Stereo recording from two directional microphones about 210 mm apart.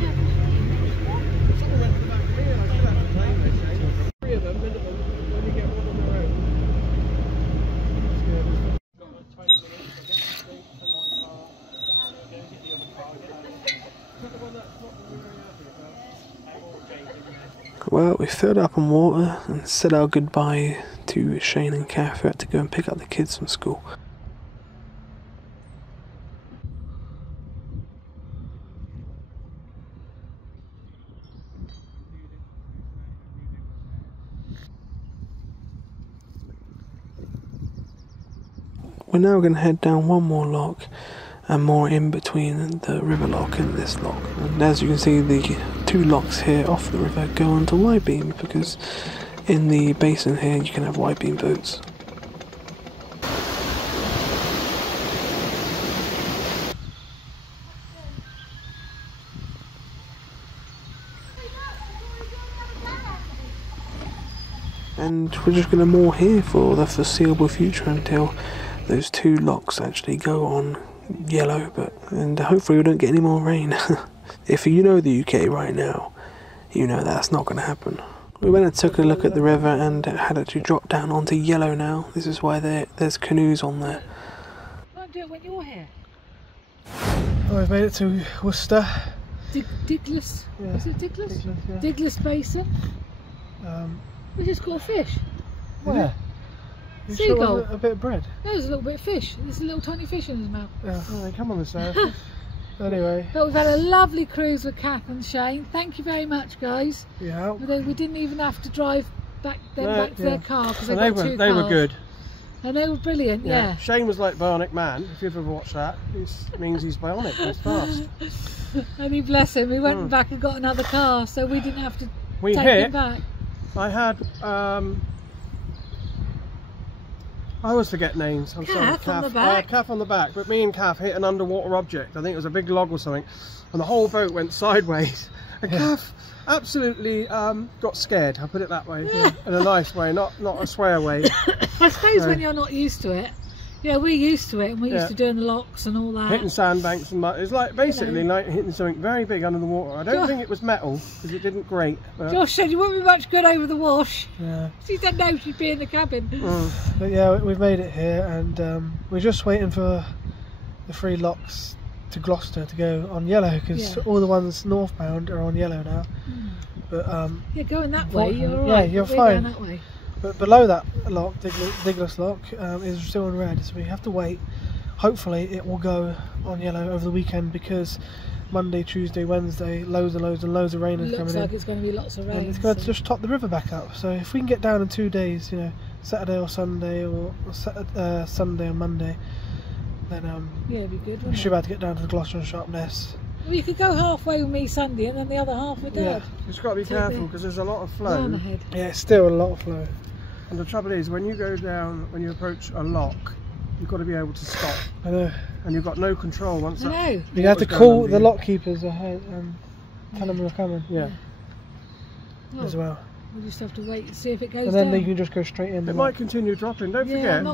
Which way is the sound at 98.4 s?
25° left (ahead or behind).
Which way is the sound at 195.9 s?
25° left (ahead or behind).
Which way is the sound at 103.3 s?
20° left (ahead or behind).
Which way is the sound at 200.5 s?
10° left (ahead or behind).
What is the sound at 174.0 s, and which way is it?
Speech, centre (ahead or behind).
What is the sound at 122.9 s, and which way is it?
Speech, 25° left (ahead or behind).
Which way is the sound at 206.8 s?
35° left (ahead or behind).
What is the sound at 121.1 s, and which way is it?
Speech, 25° left (ahead or behind).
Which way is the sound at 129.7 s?
25° left (ahead or behind).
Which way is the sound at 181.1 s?
30° left (ahead or behind).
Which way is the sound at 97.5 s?
Centre (ahead or behind).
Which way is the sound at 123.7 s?
10° left (ahead or behind).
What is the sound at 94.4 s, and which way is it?
Speech, 30° left (ahead or behind).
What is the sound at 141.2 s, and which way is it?
Speech, 35° left (ahead or behind).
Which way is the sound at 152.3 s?
30° left (ahead or behind).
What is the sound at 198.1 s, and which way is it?
Speech, 30° left (ahead or behind).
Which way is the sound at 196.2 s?
10° left (ahead or behind).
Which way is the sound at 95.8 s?
25° right (ahead or behind).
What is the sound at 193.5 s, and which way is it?
Speech, 30° left (ahead or behind).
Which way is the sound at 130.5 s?
20° left (ahead or behind).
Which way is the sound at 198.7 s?
Centre (ahead or behind).